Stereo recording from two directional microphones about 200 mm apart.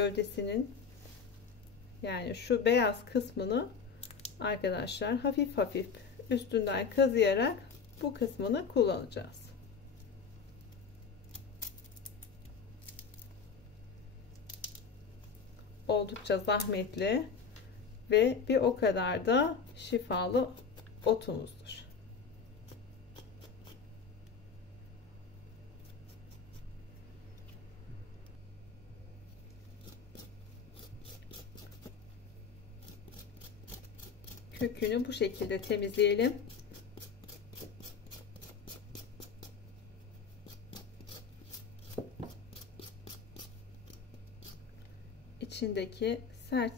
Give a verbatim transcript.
gövdesinin, yani şu beyaz kısmını arkadaşlar hafif hafif üstünden kazıyarak bu kısmını kullanacağız. Oldukça zahmetli ve bir o kadar da şifalı otumuzdur. Kökünü bu şekilde temizleyelim. İçindeki sert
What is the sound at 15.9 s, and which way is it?
Speech, 55° left (ahead or behind).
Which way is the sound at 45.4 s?
55° left (ahead or behind).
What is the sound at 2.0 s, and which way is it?
Speech, 55° left (ahead or behind).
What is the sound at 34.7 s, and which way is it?
Speech, 55° left (ahead or behind).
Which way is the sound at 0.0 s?
60° left (ahead or behind).